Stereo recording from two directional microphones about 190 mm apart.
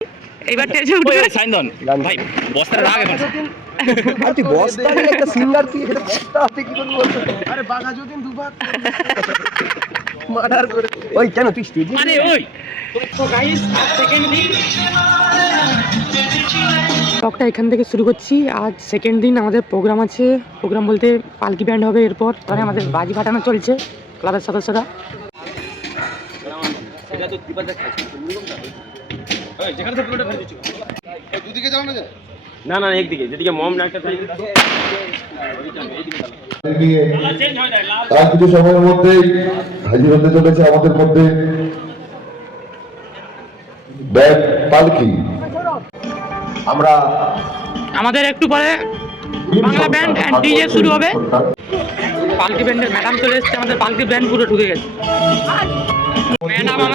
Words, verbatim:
এবার টেনশন করে সাইন্দন ভাই বস্তাটা রাখ এখন আর তুই বস্তা নিয়ে একটা সিঙ্গার তুই এটা বস্তা আছে কি করব আরে বাঘা যদিন দুভাগ মার্ডার করে ওই কেন তুই স্টেজে আরে ওই তো গাইস সেকেন্ড দিন ব্লগটা এখান থেকে শুরু করছি। আজ সেকেন্ড দিন আমাদের প্রোগ্রাম আছে, প্রোগ্রাম বলতে পালকি ব্যান্ড হবে, এরপর তাহলে আমাদের বাজি ফাটানো চলছে ক্লাবের সদস্যরা। না না একদিকে যেদিকে মম নাকটা থাকে তার কিছু সময়ের মধ্যেই হাজির হতে চলেছে আমাদের মধ্যে ব্যান্ড পালকি। আমরা আমাদের একটু পরে বাংলা ব্যান্ড এন্ড ডিজে শুরু হবে। পালকি ব্যান্ডের ম্যাডাম চলে এসেছে, আমাদের পালকি ব্যান্ড পুরো ঢুকে গেছে। ম্যাডাম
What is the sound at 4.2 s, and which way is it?
Speech, 45° right (ahead or behind).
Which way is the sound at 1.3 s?
40° left (ahead or behind).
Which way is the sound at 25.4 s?
60° left (ahead or behind).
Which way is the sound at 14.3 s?
60° left (ahead or behind).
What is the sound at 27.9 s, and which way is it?
Music, 85° left.